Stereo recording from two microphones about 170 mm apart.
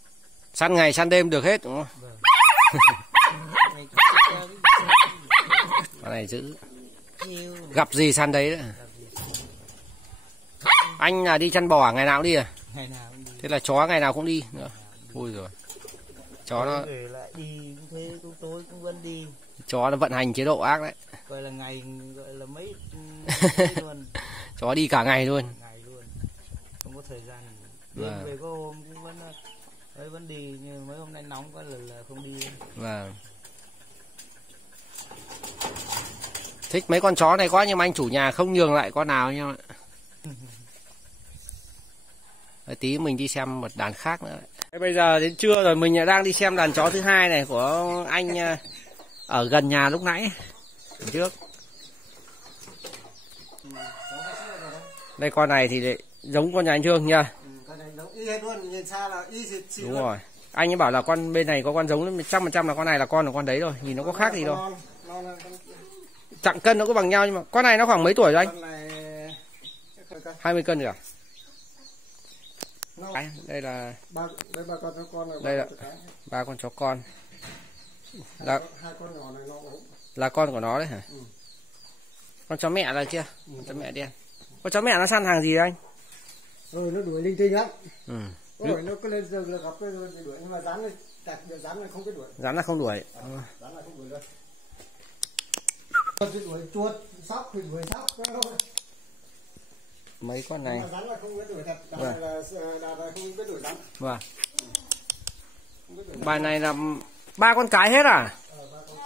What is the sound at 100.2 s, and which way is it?
Speech, 25° left (ahead or behind).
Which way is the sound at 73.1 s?
5° left (ahead or behind).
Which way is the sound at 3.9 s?
15° left (ahead or behind).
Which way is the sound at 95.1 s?
Centre (ahead or behind).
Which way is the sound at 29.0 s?
15° right (ahead or behind).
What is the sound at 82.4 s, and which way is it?
Speech, 5° left (ahead or behind).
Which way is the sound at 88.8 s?
55° left (ahead or behind).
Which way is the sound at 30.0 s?
20° right (ahead or behind).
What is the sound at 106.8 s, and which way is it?
Speech, 10° left (ahead or behind).